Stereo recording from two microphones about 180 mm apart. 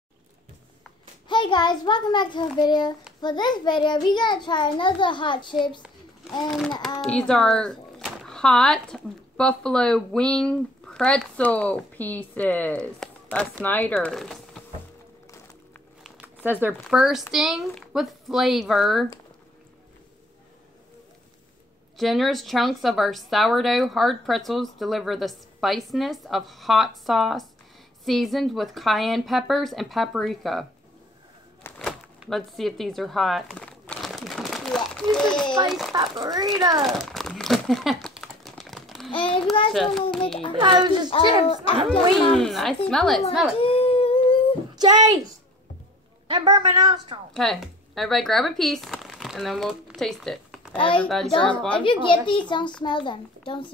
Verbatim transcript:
Hey guys, welcome back to a video. For this video, we're gonna try another hot chips, and um, these are hot buffalo wing pretzel pieces by Snyder's. It says they're bursting with flavor. Generous chunks of our sourdough hard pretzels deliver the spiciness of hot sauce seasoned with cayenne peppers and paprika. Let's see if these are hot. These are spiced paprika. And if you guys just want to make it, I was just chips. I'm waiting. I smell it. Smell it. Jay, that burned my nostril. Okay, everybody grab a piece, and then we'll taste it. Everybody grab one. If you get these, don't smell them. Don't.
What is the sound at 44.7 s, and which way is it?
Speech, 20° right (ahead or behind).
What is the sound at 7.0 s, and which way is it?
Speech, 5° left (ahead or behind).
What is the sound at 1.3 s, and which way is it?
A child's voice, 25° left (ahead or behind).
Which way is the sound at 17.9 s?
Centre (ahead or behind).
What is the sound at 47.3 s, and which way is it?
Speech, centre (ahead or behind).